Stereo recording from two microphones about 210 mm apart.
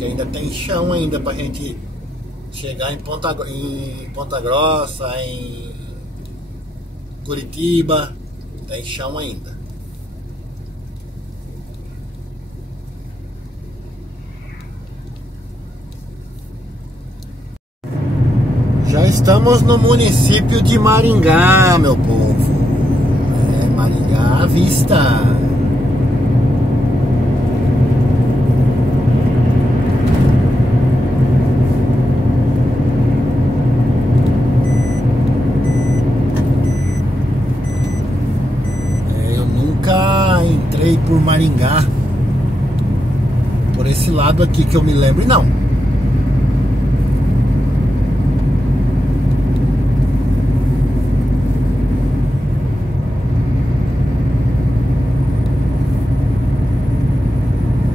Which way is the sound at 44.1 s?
30° right (ahead or behind).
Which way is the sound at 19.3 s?
15° right (ahead or behind).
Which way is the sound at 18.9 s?
15° right (ahead or behind).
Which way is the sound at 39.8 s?
20° right (ahead or behind).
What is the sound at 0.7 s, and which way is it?
Speech, 25° right (ahead or behind).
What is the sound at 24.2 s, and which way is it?
Speech, 25° right (ahead or behind).